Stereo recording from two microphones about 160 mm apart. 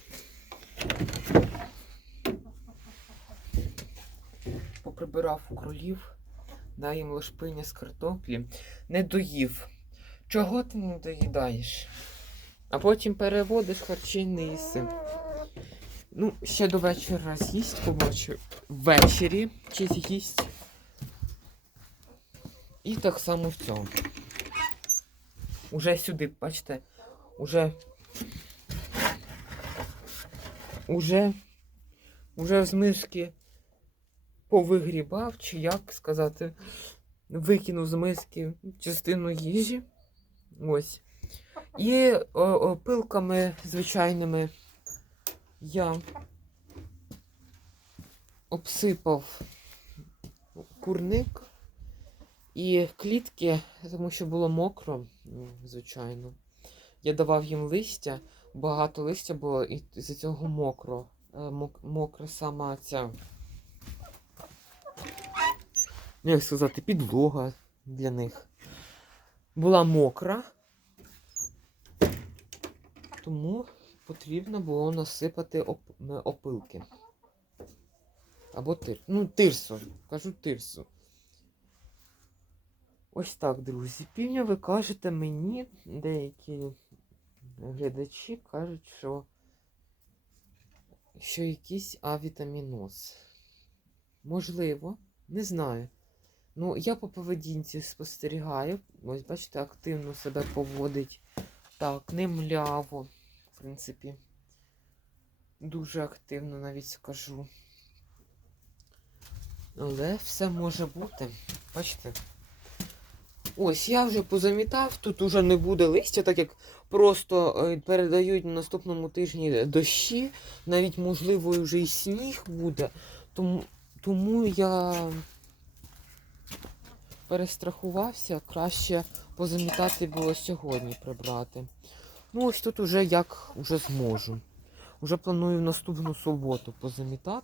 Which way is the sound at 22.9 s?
30° right (ahead or behind).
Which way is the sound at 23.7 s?
90° right.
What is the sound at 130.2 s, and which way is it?
Speech, 35° right (ahead or behind).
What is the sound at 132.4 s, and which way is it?
Speech, 15° right (ahead or behind).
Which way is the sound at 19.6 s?
35° right (ahead or behind).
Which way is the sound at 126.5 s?
10° left (ahead or behind).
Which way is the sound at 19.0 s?
50° right (ahead or behind).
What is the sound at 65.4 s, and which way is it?
Dog, 25° right (ahead or behind).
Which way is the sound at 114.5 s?
25° right (ahead or behind).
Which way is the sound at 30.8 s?
15° right (ahead or behind).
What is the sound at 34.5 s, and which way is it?
Speech, 10° right (ahead or behind).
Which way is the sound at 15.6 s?
10° right (ahead or behind).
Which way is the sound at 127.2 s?
35° right (ahead or behind).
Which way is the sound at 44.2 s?
35° right (ahead or behind).